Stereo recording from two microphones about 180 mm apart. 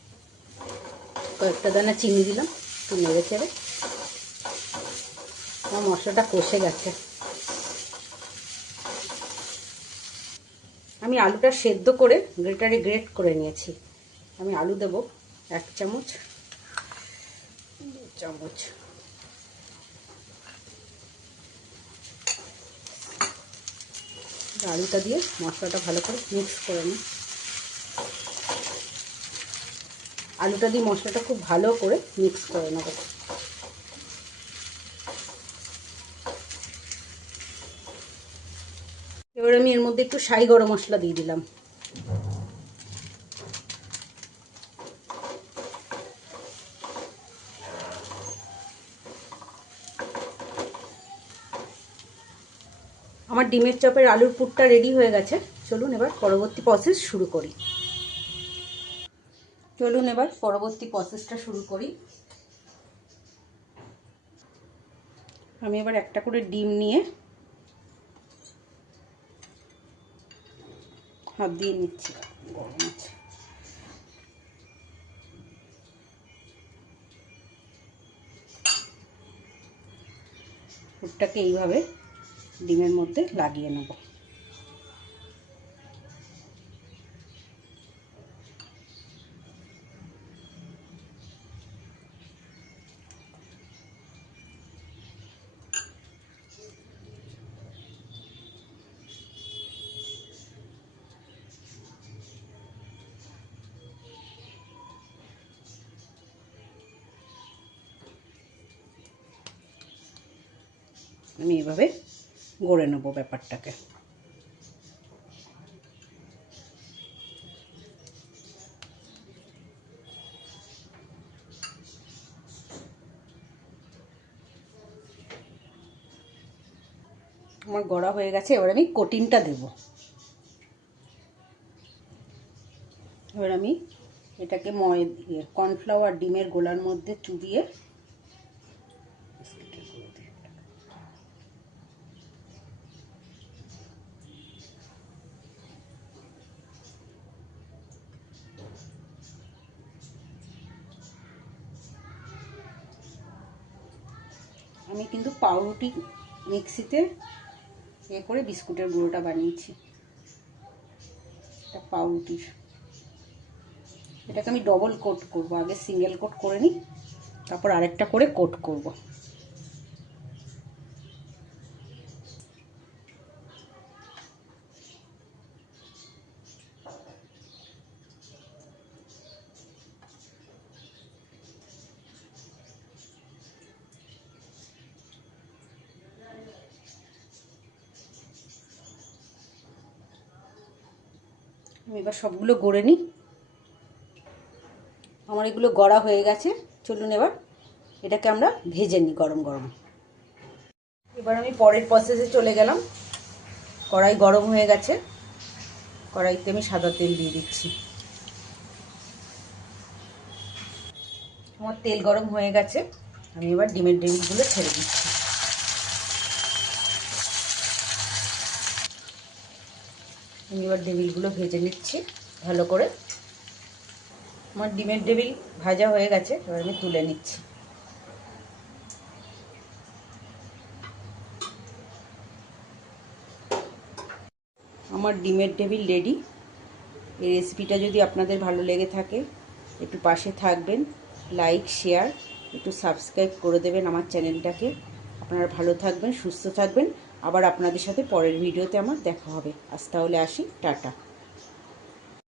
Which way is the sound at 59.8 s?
20° right (ahead or behind).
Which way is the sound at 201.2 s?
10° right (ahead or behind).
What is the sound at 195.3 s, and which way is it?
Speech, 25° left (ahead or behind).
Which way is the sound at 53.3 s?
10° right (ahead or behind).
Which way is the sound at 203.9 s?
15° right (ahead or behind).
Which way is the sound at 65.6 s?
45° right (ahead or behind).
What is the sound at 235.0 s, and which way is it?
Speech, 40° right (ahead or behind).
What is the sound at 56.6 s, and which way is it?
Speech, 10° right (ahead or behind).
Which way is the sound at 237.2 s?
40° right (ahead or behind).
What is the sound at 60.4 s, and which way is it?
Speech, centre (ahead or behind).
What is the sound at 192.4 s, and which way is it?
Speech, 40° right (ahead or behind).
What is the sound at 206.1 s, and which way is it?
Speech, 15° right (ahead or behind).